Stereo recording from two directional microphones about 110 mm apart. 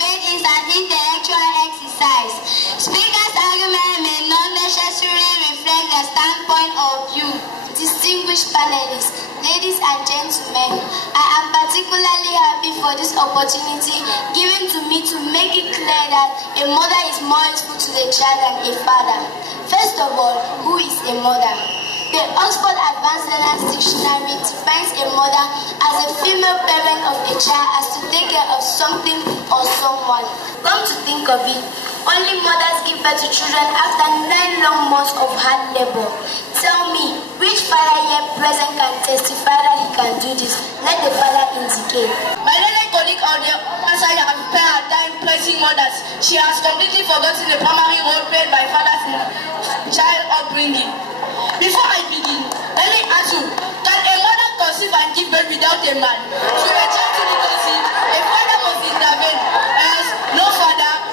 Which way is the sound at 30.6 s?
15° left (ahead or behind).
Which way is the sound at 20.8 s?
35° left (ahead or behind).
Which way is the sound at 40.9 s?
20° left (ahead or behind).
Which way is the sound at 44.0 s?
35° right (ahead or behind).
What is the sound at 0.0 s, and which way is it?
Child singing, 30° left (ahead or behind).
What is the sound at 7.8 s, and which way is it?
Music, 30° left (ahead or behind).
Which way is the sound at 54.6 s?
35° right (ahead or behind).